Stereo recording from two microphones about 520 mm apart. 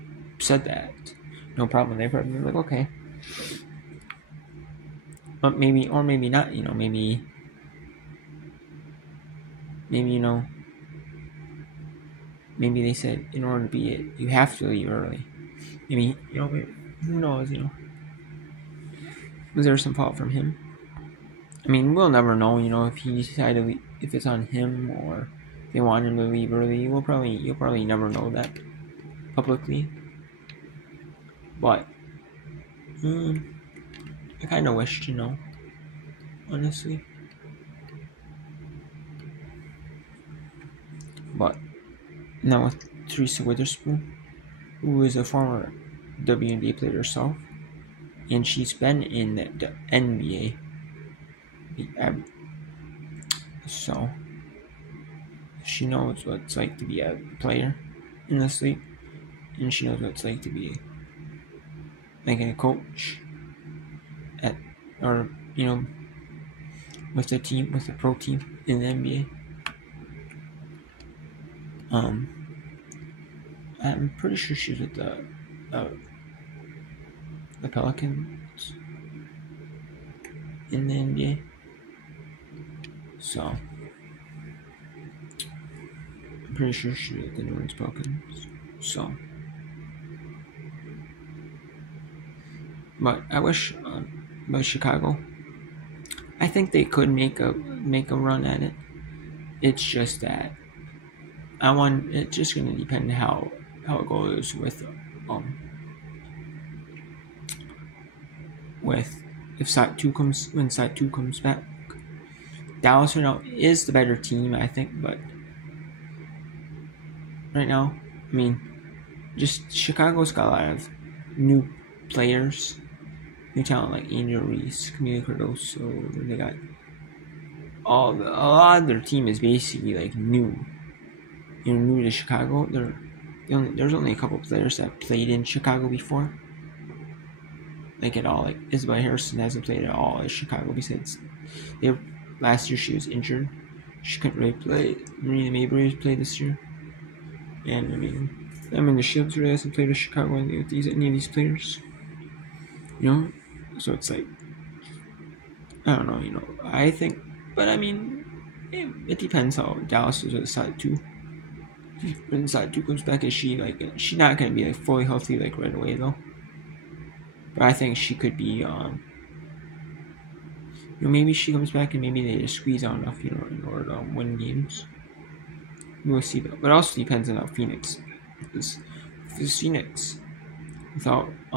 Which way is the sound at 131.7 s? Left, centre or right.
Left.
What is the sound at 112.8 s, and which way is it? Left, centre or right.
Speech, left.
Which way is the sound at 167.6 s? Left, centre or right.
Left.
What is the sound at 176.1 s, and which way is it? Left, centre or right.
Speech, left.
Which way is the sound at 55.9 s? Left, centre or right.
Left.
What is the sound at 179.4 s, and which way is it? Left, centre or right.
Speech, left.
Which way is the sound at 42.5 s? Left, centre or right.
Left.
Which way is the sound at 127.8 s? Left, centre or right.
Left.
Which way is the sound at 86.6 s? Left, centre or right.
Left.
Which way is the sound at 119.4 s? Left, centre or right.
Left.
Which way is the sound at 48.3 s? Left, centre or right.
Left.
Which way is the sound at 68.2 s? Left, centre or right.
Left.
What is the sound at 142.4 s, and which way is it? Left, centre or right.
Speech, left.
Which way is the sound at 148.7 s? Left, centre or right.
Left.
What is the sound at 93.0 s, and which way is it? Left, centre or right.
Speech, left.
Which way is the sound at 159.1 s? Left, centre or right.
Left.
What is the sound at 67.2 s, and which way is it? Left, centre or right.
Speech, left.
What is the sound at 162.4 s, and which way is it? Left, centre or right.
Speech, left.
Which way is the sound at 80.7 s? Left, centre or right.
Left.